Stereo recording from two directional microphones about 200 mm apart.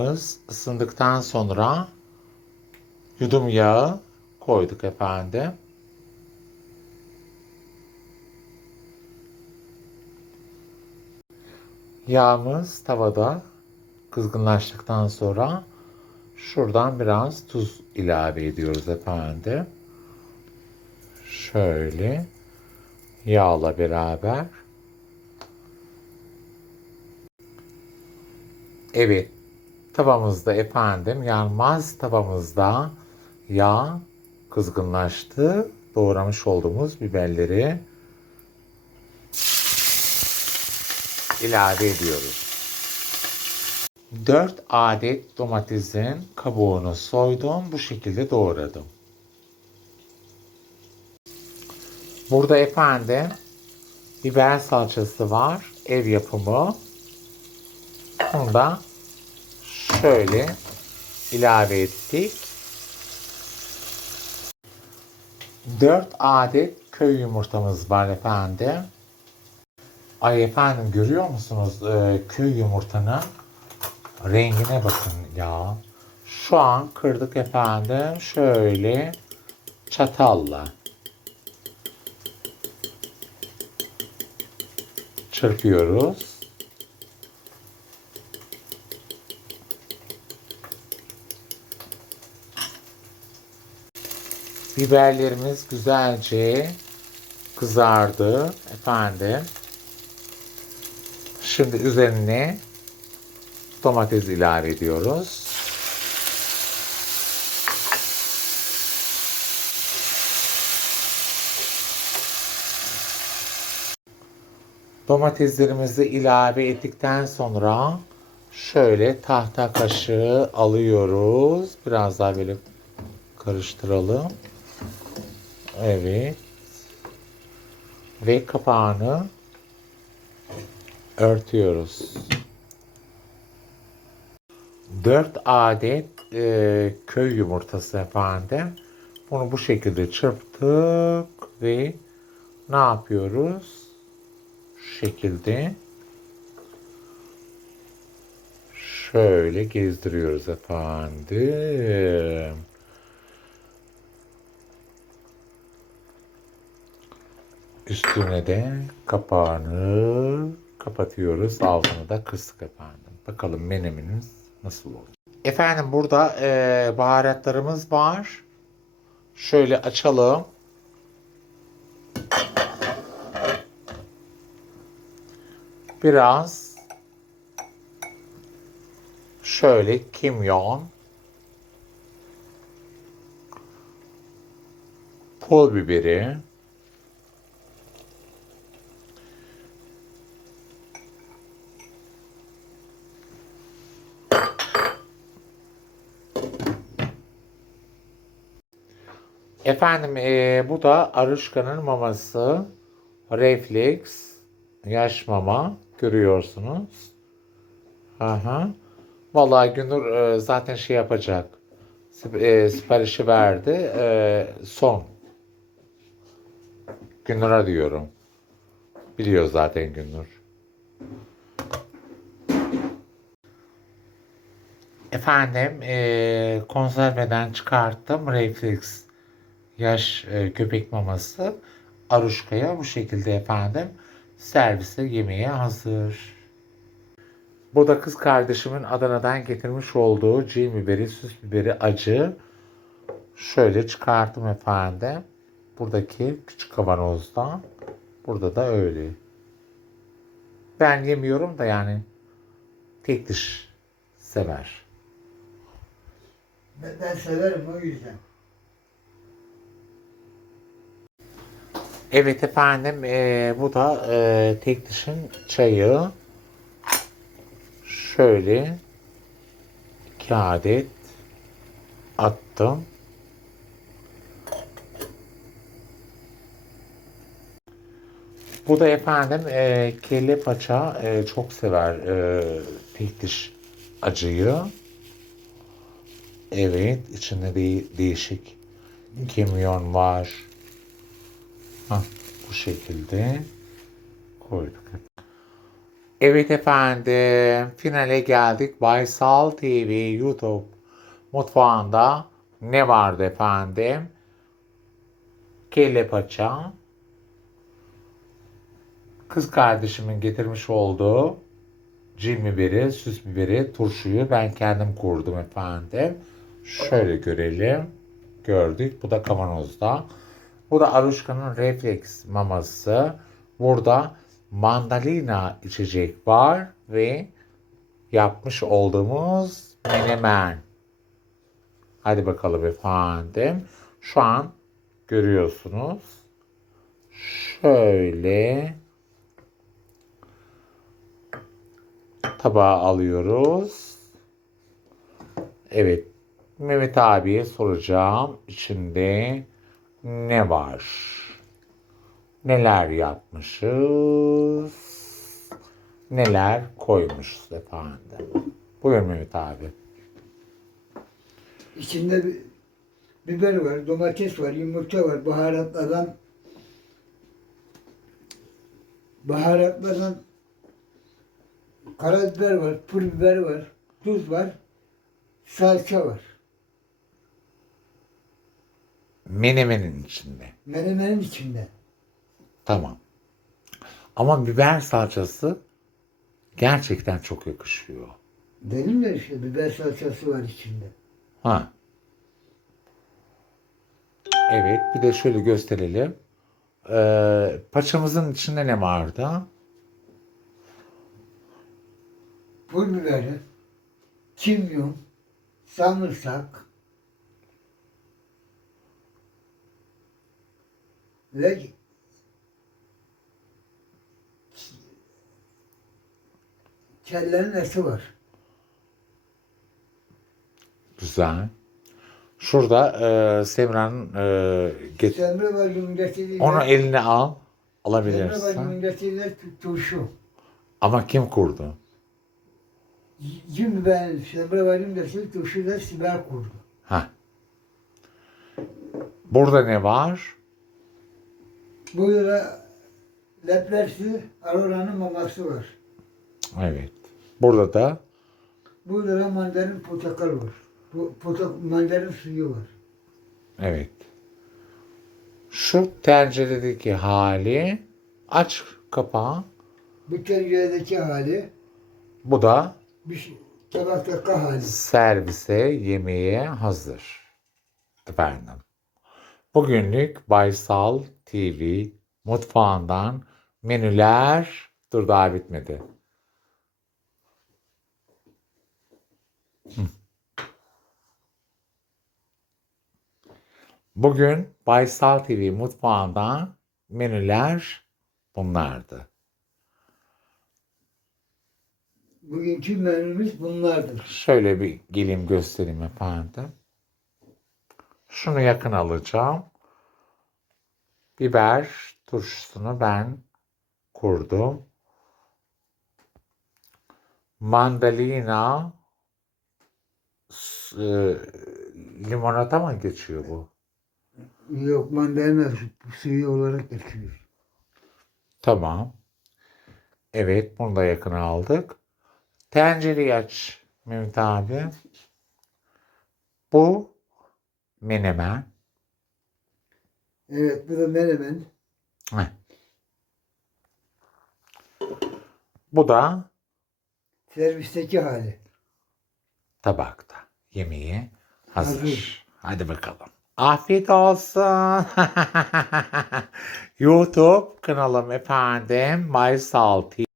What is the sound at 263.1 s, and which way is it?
Speech, 10° left (ahead or behind).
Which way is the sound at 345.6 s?
10° right (ahead or behind).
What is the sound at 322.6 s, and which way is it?
Speech, 10° right (ahead or behind).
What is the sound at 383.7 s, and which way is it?
Speech, 10° right (ahead or behind).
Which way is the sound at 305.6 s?
10° left (ahead or behind).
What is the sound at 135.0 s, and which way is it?
Speech, 5° left (ahead or behind).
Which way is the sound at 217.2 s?
5° left (ahead or behind).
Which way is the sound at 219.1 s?
5° left (ahead or behind).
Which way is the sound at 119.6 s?
Centre (ahead or behind).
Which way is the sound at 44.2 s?
5° left (ahead or behind).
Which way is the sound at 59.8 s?
5° left (ahead or behind).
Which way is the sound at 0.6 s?
10° left (ahead or behind).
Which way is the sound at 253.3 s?
5° left (ahead or behind).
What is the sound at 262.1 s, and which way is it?
Speech, 5° left (ahead or behind).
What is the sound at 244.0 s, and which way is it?
Speech, 10° left (ahead or behind).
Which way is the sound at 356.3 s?
10° right (ahead or behind).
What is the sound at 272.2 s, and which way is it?
Speech, centre (ahead or behind).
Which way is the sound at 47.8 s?
10° left (ahead or behind).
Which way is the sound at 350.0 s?
20° right (ahead or behind).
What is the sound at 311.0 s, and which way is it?
Speech, 5° left (ahead or behind).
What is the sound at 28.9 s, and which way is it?
Speech, 15° left (ahead or behind).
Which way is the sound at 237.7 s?
10° left (ahead or behind).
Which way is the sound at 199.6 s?
5° left (ahead or behind).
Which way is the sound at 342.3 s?
Centre (ahead or behind).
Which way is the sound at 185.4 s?
10° right (ahead or behind).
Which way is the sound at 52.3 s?
10° left (ahead or behind).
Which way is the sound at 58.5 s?
10° left (ahead or behind).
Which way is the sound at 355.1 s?
10° right (ahead or behind).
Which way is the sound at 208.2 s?
10° left (ahead or behind).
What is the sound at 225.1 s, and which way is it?
Speech, 5° left (ahead or behind).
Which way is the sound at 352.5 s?
10° right (ahead or behind).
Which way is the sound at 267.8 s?
10° right (ahead or behind).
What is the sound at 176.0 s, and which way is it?
Speech, 10° right (ahead or behind).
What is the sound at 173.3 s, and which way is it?
Wood, 15° right (ahead or behind).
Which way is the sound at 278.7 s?
5° left (ahead or behind).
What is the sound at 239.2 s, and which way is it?
Speech, 10° left (ahead or behind).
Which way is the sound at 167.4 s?
10° left (ahead or behind).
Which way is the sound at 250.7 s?
15° left (ahead or behind).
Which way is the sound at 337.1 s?
10° right (ahead or behind).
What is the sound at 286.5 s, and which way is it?
Speech, centre (ahead or behind).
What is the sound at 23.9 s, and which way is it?
Speech, centre (ahead or behind).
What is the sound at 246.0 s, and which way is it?
Speech, 15° left (ahead or behind).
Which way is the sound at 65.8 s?
10° left (ahead or behind).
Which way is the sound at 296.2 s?
5° left (ahead or behind).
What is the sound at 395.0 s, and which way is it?
Speech, 10° right (ahead or behind).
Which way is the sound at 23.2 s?
Centre (ahead or behind).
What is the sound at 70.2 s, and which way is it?
Speech, 20° left (ahead or behind).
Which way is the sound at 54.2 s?
15° left (ahead or behind).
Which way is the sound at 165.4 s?
10° left (ahead or behind).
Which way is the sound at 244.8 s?
10° right (ahead or behind).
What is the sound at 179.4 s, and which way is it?
Speech, 15° right (ahead or behind).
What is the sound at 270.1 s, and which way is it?
Speech, 5° right (ahead or behind).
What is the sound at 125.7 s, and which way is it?
Speech, centre (ahead or behind).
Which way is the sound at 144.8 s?
5° left (ahead or behind).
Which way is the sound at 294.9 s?
10° left (ahead or behind).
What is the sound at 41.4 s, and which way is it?
Speech, 10° left (ahead or behind).